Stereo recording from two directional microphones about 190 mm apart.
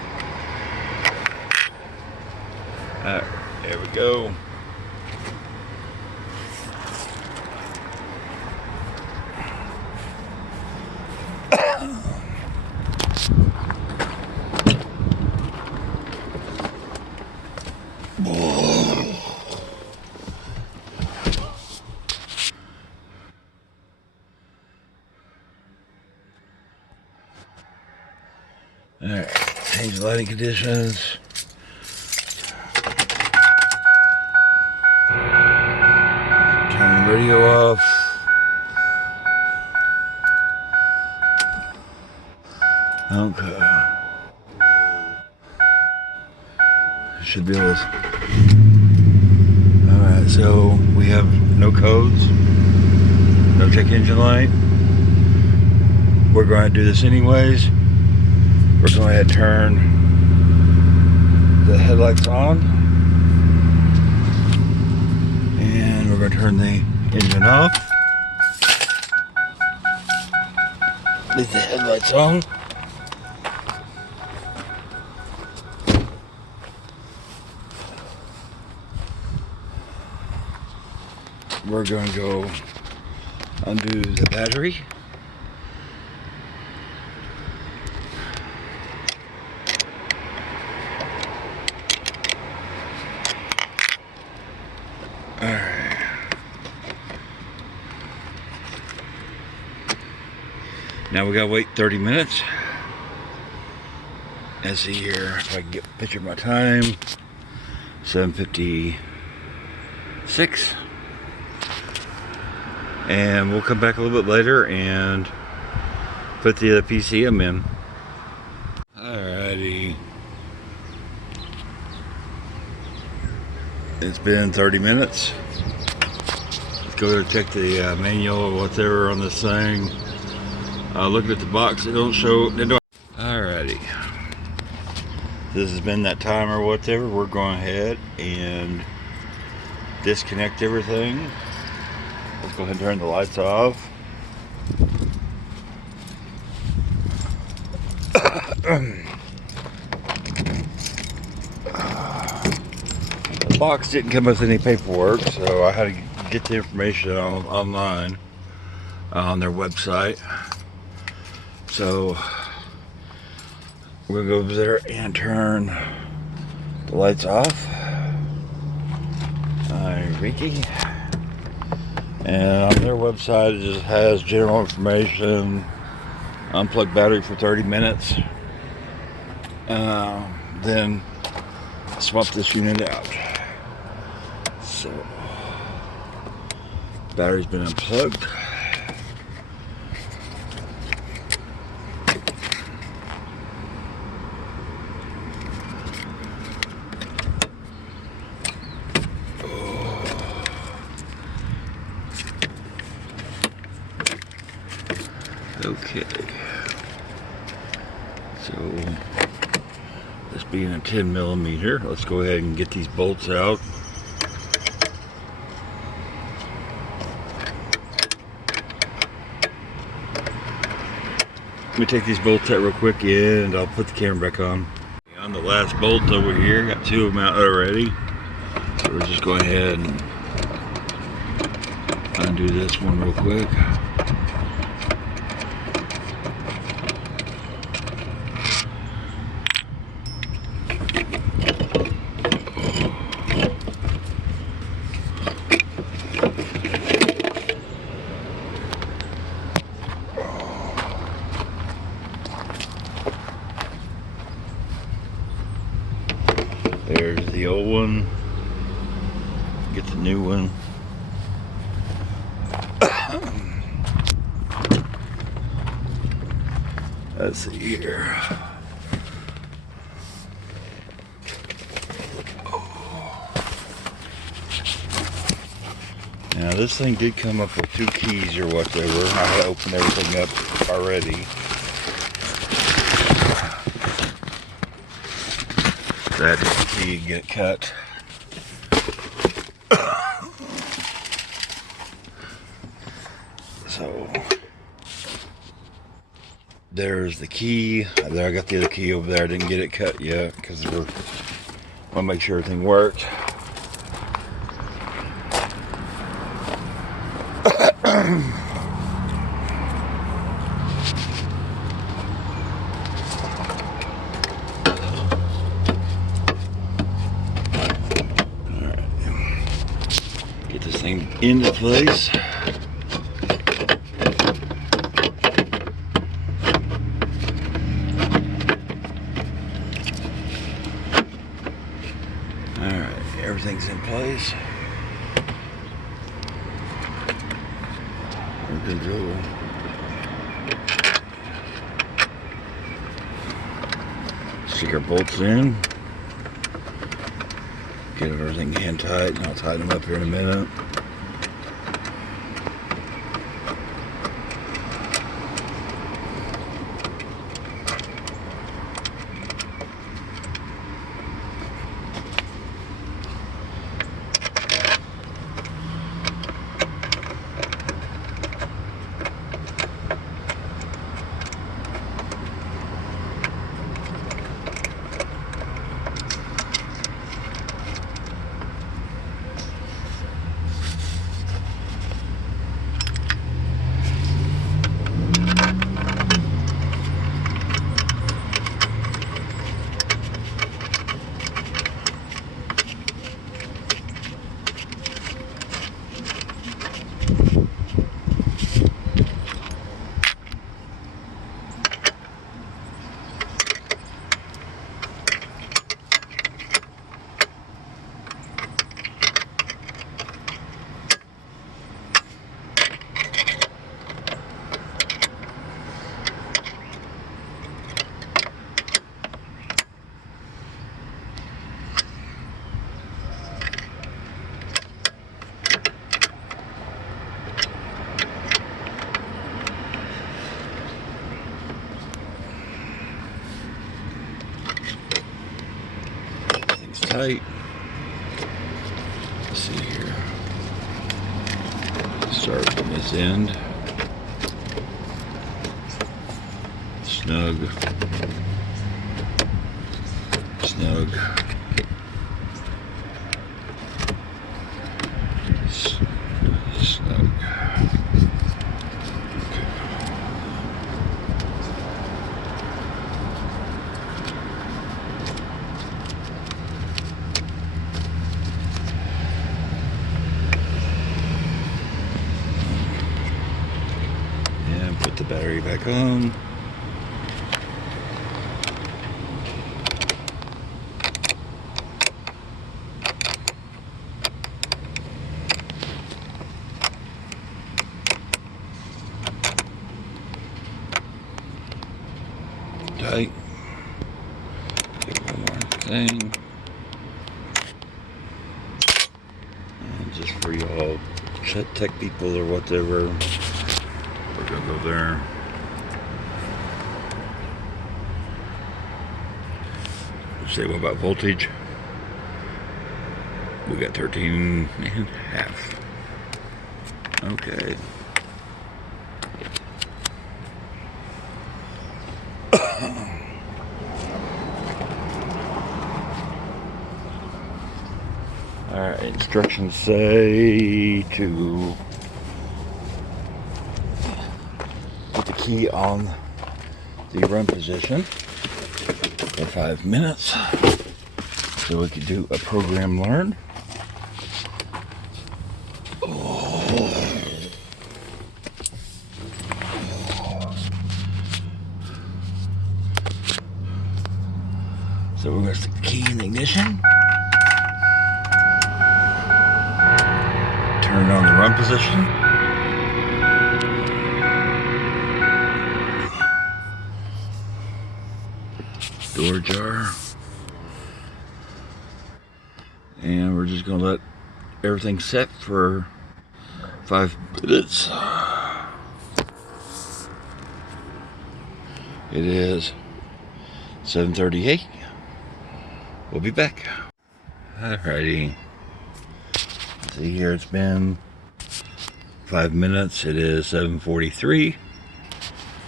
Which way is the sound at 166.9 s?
10° left (ahead or behind).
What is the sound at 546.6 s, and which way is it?
Ratchet, 50° right (ahead or behind).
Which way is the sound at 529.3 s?
10° right (ahead or behind).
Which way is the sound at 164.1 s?
20° left (ahead or behind).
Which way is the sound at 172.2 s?
40° left (ahead or behind).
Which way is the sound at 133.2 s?
25° left (ahead or behind).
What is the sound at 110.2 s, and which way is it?
A man's voice, 15° right (ahead or behind).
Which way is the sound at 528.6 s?
25° right (ahead or behind).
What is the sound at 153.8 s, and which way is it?
Speech, 10° right (ahead or behind).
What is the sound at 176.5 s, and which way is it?
Speech, 25° left (ahead or behind).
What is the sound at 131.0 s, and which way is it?
Speech, 5° right (ahead or behind).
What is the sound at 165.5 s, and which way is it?
Speech, 10° left (ahead or behind).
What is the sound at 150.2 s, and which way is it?
Keys jangling, 55° right (ahead or behind).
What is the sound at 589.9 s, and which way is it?
Speech, 15° right (ahead or behind).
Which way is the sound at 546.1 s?
60° right (ahead or behind).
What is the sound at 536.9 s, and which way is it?
Speech, 20° right (ahead or behind).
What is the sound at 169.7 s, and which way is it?
Speech, 5° left (ahead or behind).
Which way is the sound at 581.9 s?
Centre (ahead or behind).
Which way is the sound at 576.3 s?
5° left (ahead or behind).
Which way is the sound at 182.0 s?
25° left (ahead or behind).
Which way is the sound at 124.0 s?
20° right (ahead or behind).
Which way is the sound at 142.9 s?
10° right (ahead or behind).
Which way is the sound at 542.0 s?
20° right (ahead or behind).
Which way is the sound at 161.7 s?
15° left (ahead or behind).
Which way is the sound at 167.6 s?
10° left (ahead or behind).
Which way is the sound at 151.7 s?
15° right (ahead or behind).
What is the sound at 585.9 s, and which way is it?
Speech, centre (ahead or behind).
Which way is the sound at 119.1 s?
30° right (ahead or behind).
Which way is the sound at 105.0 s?
5° right (ahead or behind).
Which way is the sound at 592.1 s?
10° right (ahead or behind).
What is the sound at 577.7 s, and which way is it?
Gasp, centre (ahead or behind).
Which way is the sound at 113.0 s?
5° right (ahead or behind).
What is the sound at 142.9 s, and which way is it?
Speech, 10° right (ahead or behind).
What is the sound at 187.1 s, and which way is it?
Speech, 30° left (ahead or behind).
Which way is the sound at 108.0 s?
15° right (ahead or behind).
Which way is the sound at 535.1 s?
15° right (ahead or behind).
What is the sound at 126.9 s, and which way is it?
Speech, 15° right (ahead or behind).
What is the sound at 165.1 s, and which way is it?
Speech, centre (ahead or behind).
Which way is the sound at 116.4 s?
5° right (ahead or behind).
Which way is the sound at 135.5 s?
5° left (ahead or behind).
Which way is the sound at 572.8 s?
5° left (ahead or behind).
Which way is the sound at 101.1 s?
5° left (ahead or behind).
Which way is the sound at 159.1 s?
5° right (ahead or behind).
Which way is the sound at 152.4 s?
45° right (ahead or behind).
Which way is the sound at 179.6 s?
10° left (ahead or behind).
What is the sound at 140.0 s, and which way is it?
Speech, centre (ahead or behind).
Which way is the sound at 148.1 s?
5° right (ahead or behind).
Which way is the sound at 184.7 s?
35° left (ahead or behind).